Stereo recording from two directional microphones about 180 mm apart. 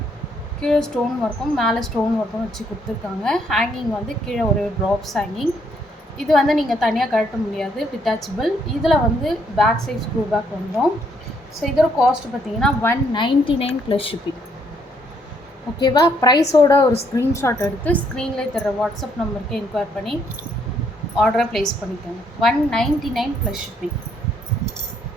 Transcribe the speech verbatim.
கீழே ஸ்டோன் ஒர்க்கும் மேலே ஸ்டோன் ஒர்க்கும் வச்சு கொடுத்துருக்காங்க. ஹேங்கிங் வந்து கீழே ஒரு ட்ராப்ஸ் ஹேங்கிங். இது வந்து நீங்கள் தனியாக கழட்ட முடியாது, டிட்டாச்சபிள். இதில் வந்து பேக் சைட் ஸ்க்ரூ பேக் வந்துடும். ஸோ இதோட காஸ்ட் பார்த்தீங்கன்னா one ninety nine plus shipping. ஓகேவா? ப்ரைஸோட ஒரு ஸ்க்ரீன்ஷாட் எடுத்து ஸ்க்ரீனில் தர வாட்ஸ்அப் நம்பருக்கு என்கொயர் பண்ணி ஆர்டரை ப்ளேஸ் பண்ணிக்கோங்க. One ninety nine plus shipping.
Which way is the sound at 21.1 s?
Centre (ahead or behind).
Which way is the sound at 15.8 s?
20° left (ahead or behind).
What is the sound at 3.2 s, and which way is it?
A woman's voice, 5° left (ahead or behind).